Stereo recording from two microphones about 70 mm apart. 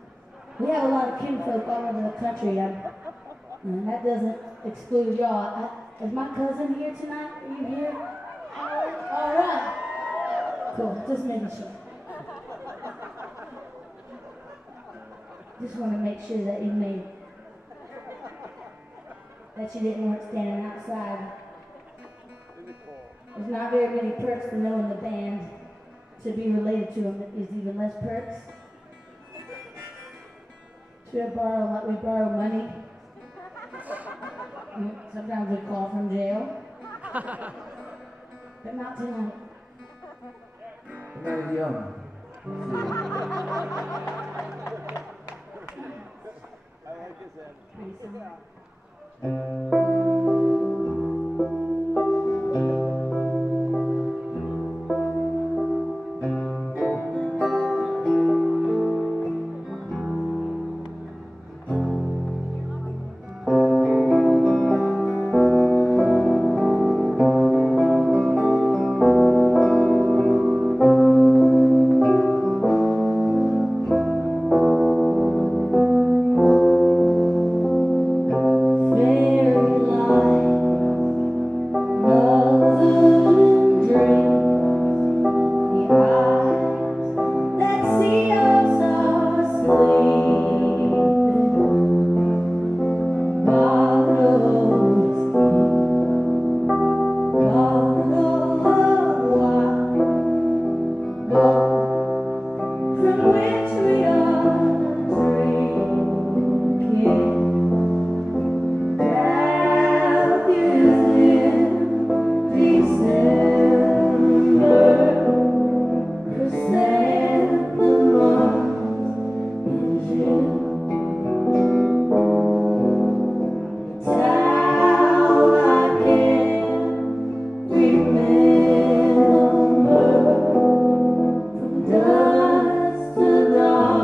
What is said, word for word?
We have a lot of kinfolk all over the country, I'm, and that doesn't exclude y'all. Is my cousin here tonight? Are you here? All right. Cool, just making sure. Just want to make sure that you made, that you didn't work standing outside. There's not very many perks to knowing the band. To be related to them is even less perks. To borrow like we borrow money. Sometimes we call from jail. But not tonight. Tonight is young.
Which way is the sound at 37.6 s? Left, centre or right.
Centre.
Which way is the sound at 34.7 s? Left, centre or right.
Centre.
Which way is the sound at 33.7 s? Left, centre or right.
Right.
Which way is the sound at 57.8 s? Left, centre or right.
Centre.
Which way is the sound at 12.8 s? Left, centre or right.
Right.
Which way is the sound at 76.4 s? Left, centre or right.
Centre.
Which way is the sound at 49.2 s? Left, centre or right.
Centre.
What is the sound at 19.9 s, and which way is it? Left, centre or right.
A woman's voice, centre.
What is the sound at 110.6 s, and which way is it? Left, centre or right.
Music, centre.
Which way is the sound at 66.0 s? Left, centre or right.
Centre.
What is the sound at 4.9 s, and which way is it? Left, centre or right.
A woman's voice, centre.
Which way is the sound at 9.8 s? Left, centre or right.
Centre.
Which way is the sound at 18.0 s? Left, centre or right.
Right.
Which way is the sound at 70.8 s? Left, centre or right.
Centre.